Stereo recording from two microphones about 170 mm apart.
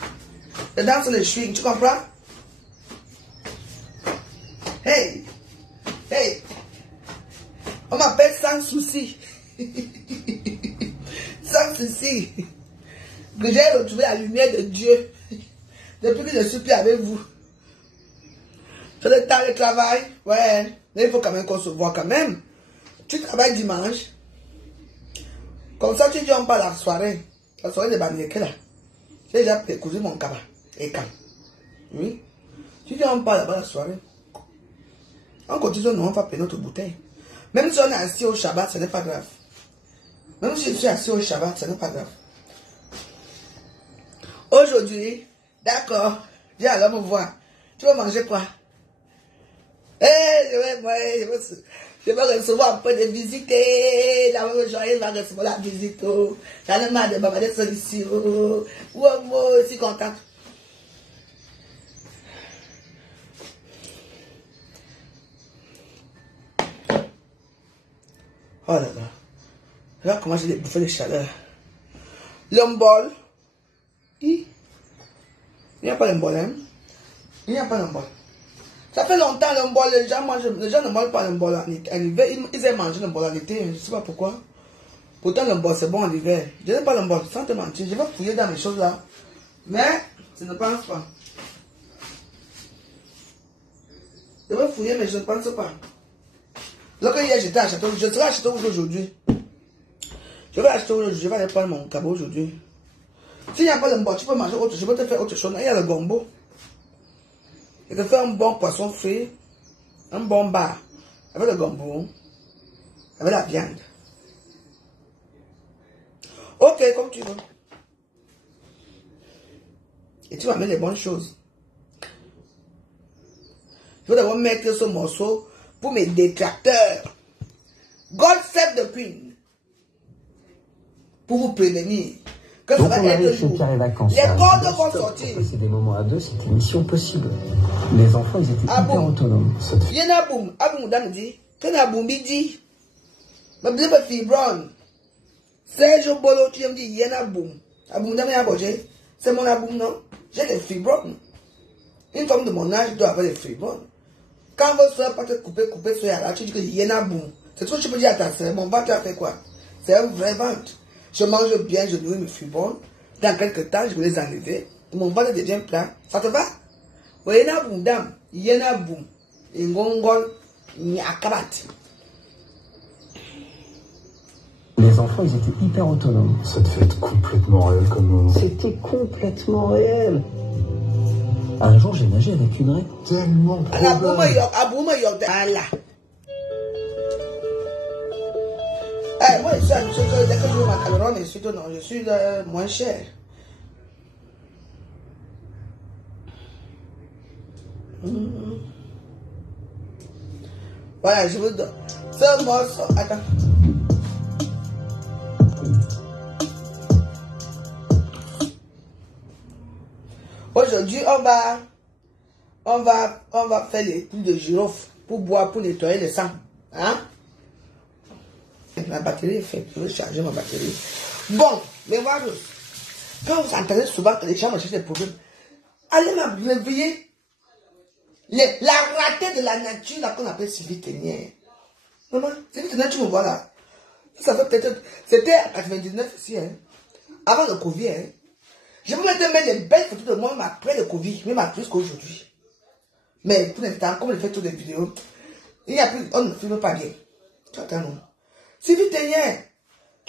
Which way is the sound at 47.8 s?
30° right (ahead or behind).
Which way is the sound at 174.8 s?
35° left (ahead or behind).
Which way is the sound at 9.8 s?
Centre (ahead or behind).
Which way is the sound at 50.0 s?
5° right (ahead or behind).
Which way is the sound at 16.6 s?
10° right (ahead or behind).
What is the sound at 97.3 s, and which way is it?
Speech, centre (ahead or behind).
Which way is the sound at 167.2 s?
10° right (ahead or behind).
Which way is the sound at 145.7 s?
10° right (ahead or behind).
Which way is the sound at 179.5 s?
35° left (ahead or behind).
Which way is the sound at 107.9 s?
10° right (ahead or behind).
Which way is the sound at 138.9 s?
35° left (ahead or behind).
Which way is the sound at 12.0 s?
10° right (ahead or behind).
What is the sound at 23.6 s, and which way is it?
Speech, 10° right (ahead or behind).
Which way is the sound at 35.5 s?
10° right (ahead or behind).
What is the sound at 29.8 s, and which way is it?
Speech, 15° right (ahead or behind).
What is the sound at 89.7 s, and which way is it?
Speech, centre (ahead or behind).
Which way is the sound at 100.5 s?
10° right (ahead or behind).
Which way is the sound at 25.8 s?
10° right (ahead or behind).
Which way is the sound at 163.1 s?
10° right (ahead or behind).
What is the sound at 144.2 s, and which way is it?
A man's voice, centre (ahead or behind).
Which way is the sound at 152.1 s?
10° right (ahead or behind).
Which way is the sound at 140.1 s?
10° right (ahead or behind).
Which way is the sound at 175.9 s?
20° left (ahead or behind).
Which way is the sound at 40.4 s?
Centre (ahead or behind).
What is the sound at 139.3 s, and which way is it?
Speech, 20° left (ahead or behind).